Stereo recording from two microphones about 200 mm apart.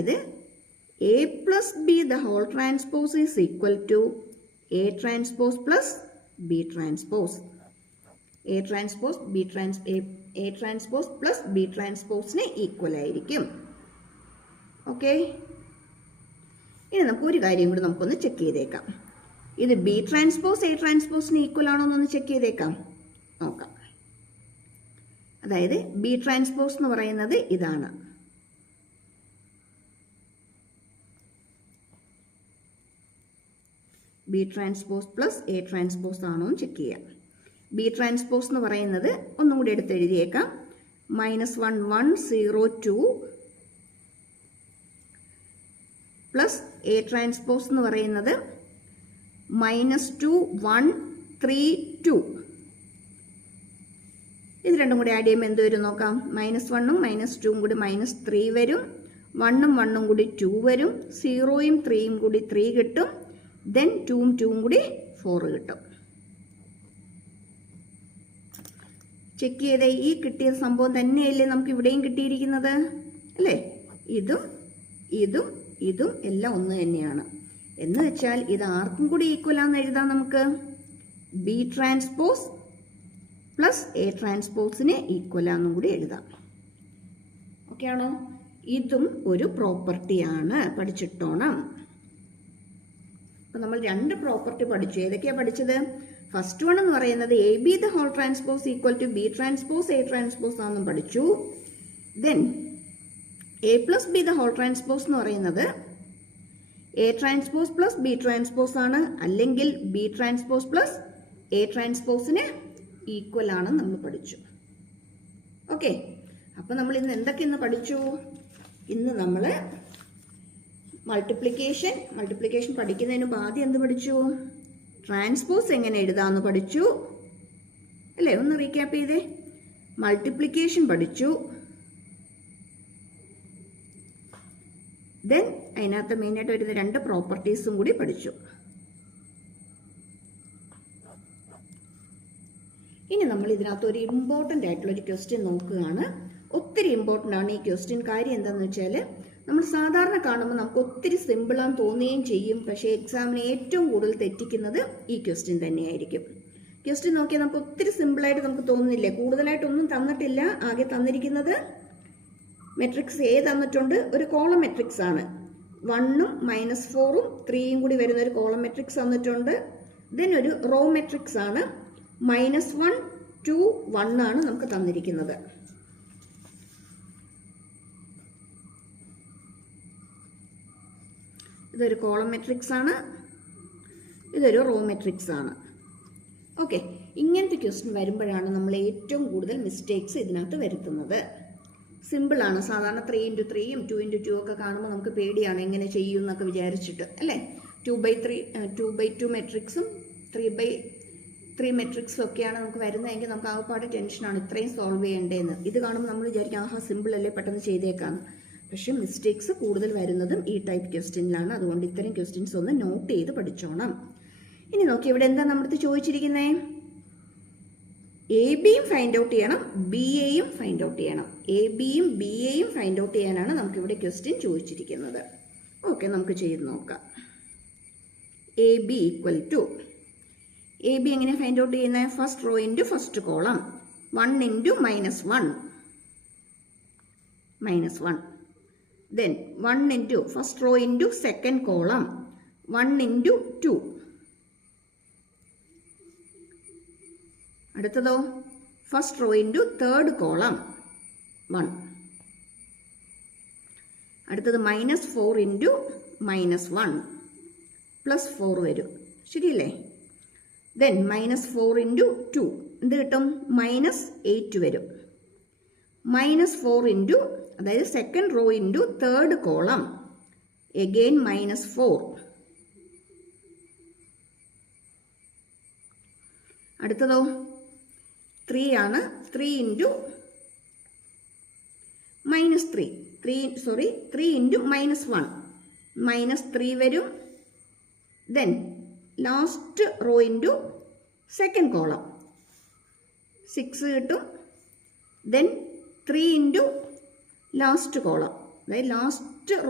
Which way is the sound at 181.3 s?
50° left (ahead or behind).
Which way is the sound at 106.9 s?
45° left (ahead or behind).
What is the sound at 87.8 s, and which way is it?
A woman's voice, 40° left (ahead or behind).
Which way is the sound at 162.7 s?
40° left (ahead or behind).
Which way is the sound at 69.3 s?
50° left (ahead or behind).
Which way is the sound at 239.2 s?
45° left (ahead or behind).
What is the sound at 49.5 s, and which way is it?
A woman's voice, 50° left (ahead or behind).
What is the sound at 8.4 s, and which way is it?
A woman's voice, 45° left (ahead or behind).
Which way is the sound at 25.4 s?
45° left (ahead or behind).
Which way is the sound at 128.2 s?
50° left (ahead or behind).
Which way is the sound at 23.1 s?
50° left (ahead or behind).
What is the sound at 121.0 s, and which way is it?
A woman's voice, 30° left (ahead or behind).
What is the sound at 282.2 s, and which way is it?
A woman's voice, 45° left (ahead or behind).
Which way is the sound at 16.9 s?
45° left (ahead or behind).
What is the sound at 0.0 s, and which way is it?
A woman's voice, 45° left (ahead or behind).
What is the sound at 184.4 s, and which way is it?
A woman's voice, 45° left (ahead or behind).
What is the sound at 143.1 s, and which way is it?
A woman's voice, 40° left (ahead or behind).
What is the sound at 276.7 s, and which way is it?
A woman's voice, 50° left (ahead or behind).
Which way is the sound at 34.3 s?
50° left (ahead or behind).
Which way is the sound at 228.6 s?
50° left (ahead or behind).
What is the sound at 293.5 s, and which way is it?
A woman's voice, 45° left (ahead or behind).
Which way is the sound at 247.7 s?
45° left (ahead or behind).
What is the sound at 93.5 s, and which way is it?
A woman's voice, 45° left (ahead or behind).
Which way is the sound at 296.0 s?
45° left (ahead or behind).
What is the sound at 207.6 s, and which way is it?
A woman's voice, 45° left (ahead or behind).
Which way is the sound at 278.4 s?
45° left (ahead or behind).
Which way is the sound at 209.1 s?
45° left (ahead or behind).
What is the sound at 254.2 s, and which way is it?
A woman's voice, 50° left (ahead or behind).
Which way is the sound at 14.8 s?
45° left (ahead or behind).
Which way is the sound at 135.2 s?
50° left (ahead or behind).